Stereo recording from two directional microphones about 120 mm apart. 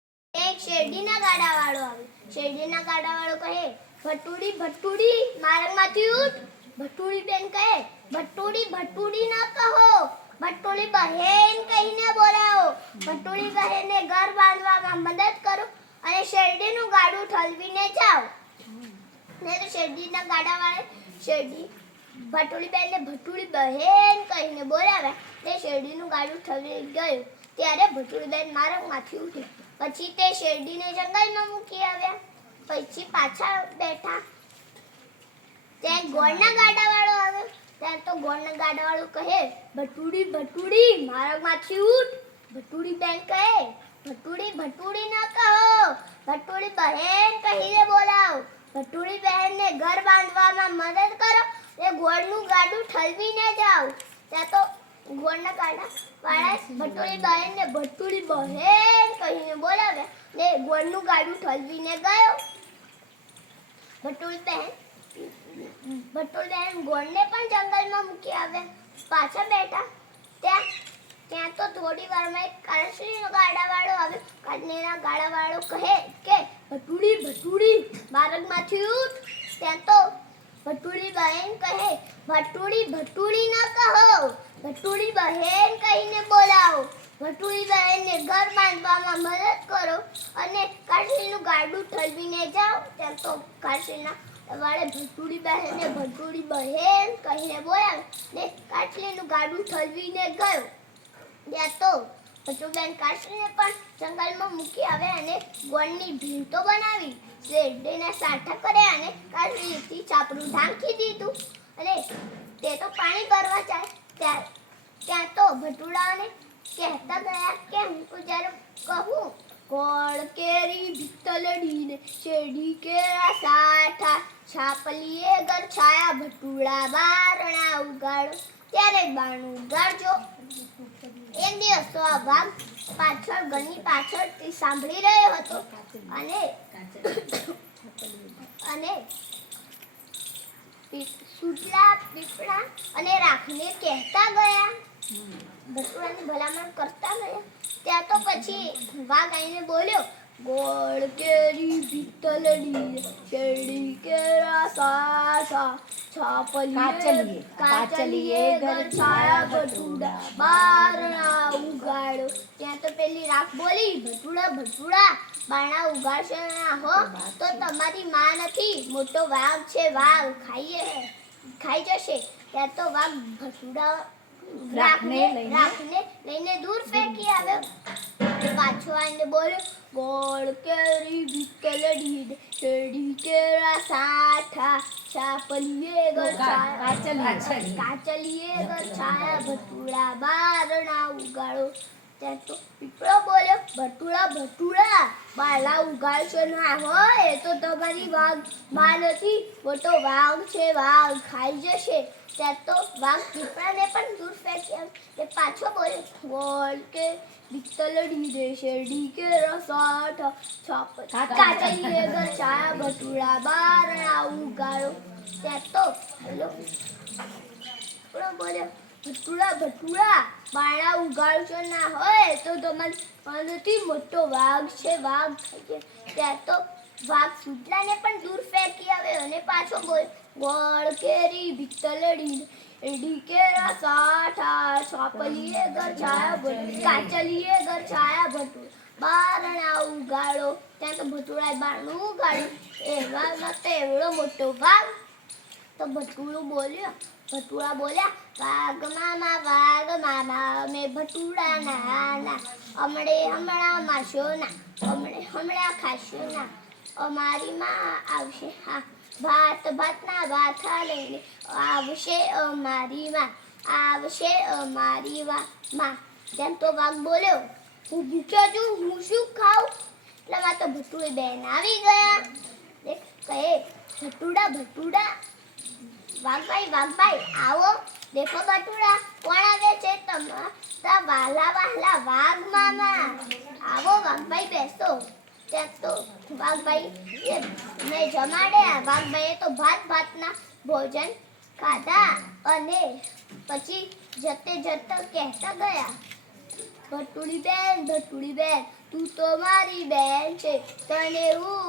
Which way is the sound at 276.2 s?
35° left (ahead or behind).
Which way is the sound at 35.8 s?
30° left (ahead or behind).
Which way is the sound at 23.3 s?
35° left (ahead or behind).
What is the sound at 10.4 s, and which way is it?
A child's voice, 30° left (ahead or behind).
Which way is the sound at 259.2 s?
40° left (ahead or behind).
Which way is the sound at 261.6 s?
40° left (ahead or behind).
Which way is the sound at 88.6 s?
35° left (ahead or behind).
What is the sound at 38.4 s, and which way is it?
A child's voice, 35° left (ahead or behind).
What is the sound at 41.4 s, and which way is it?
A child's voice, 35° left (ahead or behind).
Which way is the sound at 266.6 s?
40° left (ahead or behind).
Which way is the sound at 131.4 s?
35° left (ahead or behind).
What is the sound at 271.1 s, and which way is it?
A child's voice, 40° left (ahead or behind).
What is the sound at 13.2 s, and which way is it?
A child's voice, 30° left (ahead or behind).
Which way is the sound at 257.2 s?
35° left (ahead or behind).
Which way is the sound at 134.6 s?
35° left (ahead or behind).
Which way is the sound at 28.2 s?
35° left (ahead or behind).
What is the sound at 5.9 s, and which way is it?
A child's voice, 35° left (ahead or behind).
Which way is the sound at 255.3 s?
40° left (ahead or behind).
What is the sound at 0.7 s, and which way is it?
A child's voice, 35° left (ahead or behind).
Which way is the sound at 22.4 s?
35° left (ahead or behind).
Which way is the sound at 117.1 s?
30° left (ahead or behind).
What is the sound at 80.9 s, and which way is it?
A child's voice, 35° left (ahead or behind).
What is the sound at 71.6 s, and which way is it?
A child's voice, 35° left (ahead or behind).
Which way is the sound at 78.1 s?
35° left (ahead or behind).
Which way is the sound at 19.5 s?
35° left (ahead or behind).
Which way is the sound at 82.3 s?
35° left (ahead or behind).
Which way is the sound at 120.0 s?
35° left (ahead or behind).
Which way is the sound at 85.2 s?
35° left (ahead or behind).